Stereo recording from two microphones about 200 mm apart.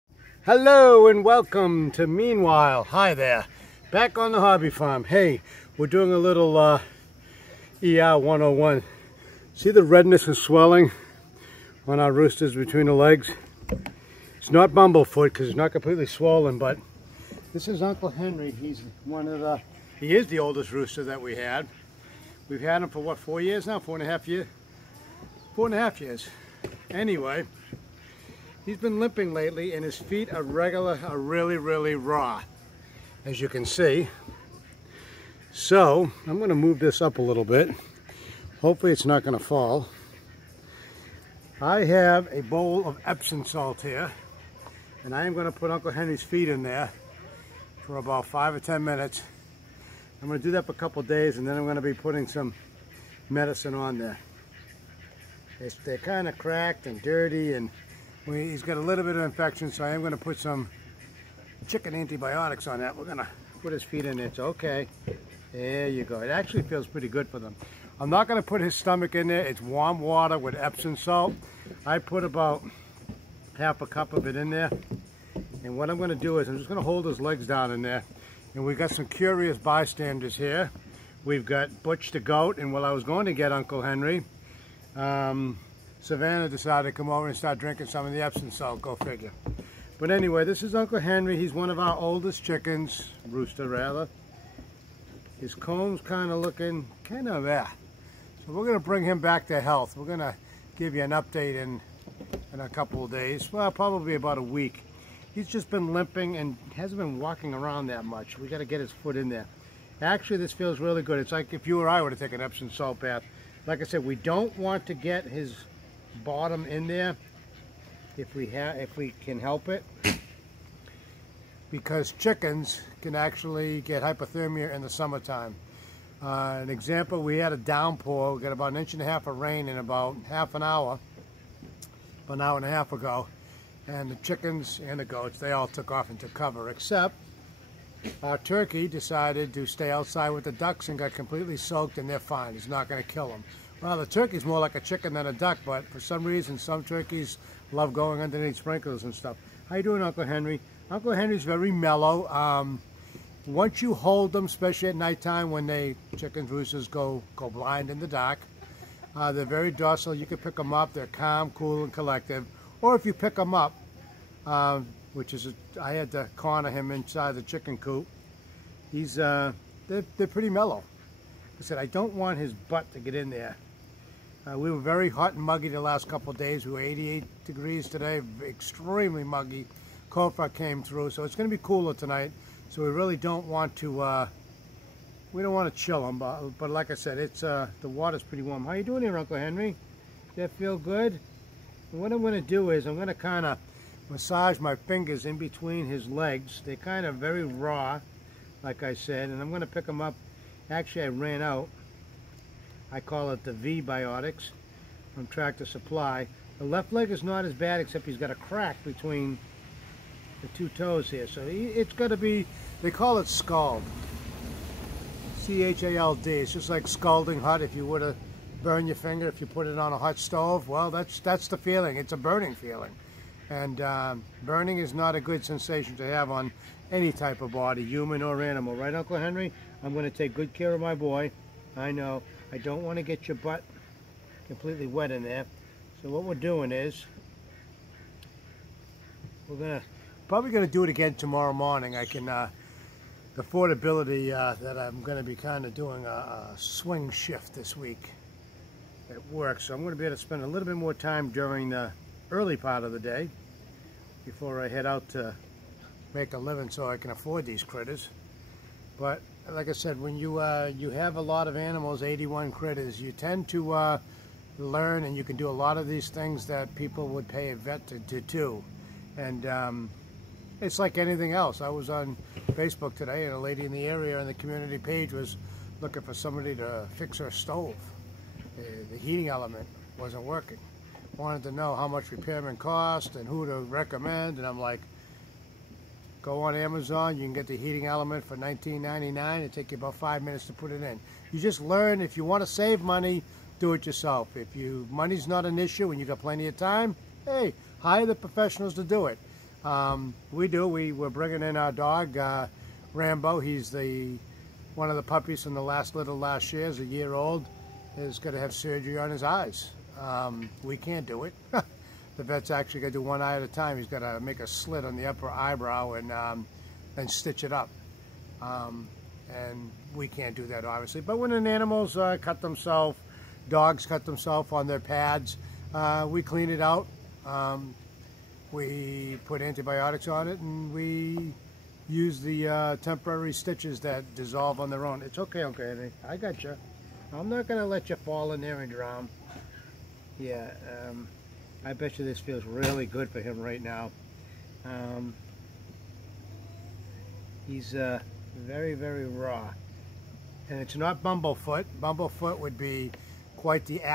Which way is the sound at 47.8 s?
15° left (ahead or behind).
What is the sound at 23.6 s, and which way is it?
Speech, centre (ahead or behind).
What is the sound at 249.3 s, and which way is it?
Speech, 15° left (ahead or behind).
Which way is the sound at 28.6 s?
Centre (ahead or behind).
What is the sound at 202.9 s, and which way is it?
Speech, 10° left (ahead or behind).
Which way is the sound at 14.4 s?
10° left (ahead or behind).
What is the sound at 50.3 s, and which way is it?
Speech, 10° left (ahead or behind).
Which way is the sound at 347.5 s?
5° left (ahead or behind).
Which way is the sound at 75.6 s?
10° left (ahead or behind).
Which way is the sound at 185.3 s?
15° left (ahead or behind).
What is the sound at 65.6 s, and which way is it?
Speech, 10° left (ahead or behind).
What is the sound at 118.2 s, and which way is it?
Speech, 10° left (ahead or behind).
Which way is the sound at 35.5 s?
Centre (ahead or behind).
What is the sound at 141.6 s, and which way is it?
Speech, 15° left (ahead or behind).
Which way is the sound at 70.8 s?
10° left (ahead or behind).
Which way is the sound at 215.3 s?
15° left (ahead or behind).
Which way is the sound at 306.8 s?
20° left (ahead or behind).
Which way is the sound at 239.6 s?
5° left (ahead or behind).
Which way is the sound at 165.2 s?
15° left (ahead or behind).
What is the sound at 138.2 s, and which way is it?
Speech, 20° left (ahead or behind).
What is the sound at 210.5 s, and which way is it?
Speech, 10° left (ahead or behind).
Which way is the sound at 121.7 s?
15° left (ahead or behind).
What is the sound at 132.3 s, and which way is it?
Speech, 20° left (ahead or behind).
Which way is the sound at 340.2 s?
5° left (ahead or behind).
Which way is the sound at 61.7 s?
15° left (ahead or behind).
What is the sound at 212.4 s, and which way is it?
Speech, 15° left (ahead or behind).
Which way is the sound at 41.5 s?
15° left (ahead or behind).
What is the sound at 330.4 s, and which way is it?
Mantra, 15° left (ahead or behind).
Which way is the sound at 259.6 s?
20° left (ahead or behind).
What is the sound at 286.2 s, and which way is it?
Speech, 20° left (ahead or behind).